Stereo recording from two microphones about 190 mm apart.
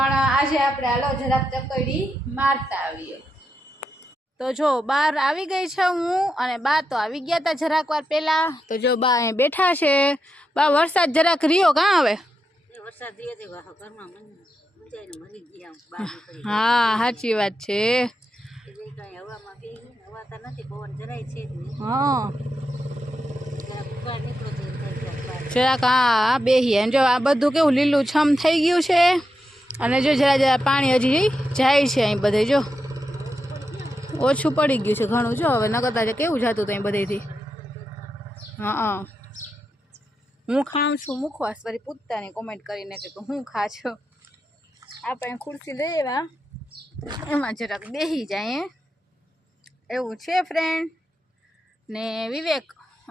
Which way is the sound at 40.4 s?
5° right (ahead or behind).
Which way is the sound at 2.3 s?
10° right (ahead or behind).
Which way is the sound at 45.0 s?
10° left (ahead or behind).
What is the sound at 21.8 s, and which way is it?
Speech, 20° right (ahead or behind).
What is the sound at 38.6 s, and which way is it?
Speech, 10° left (ahead or behind).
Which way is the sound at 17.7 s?
5° left (ahead or behind).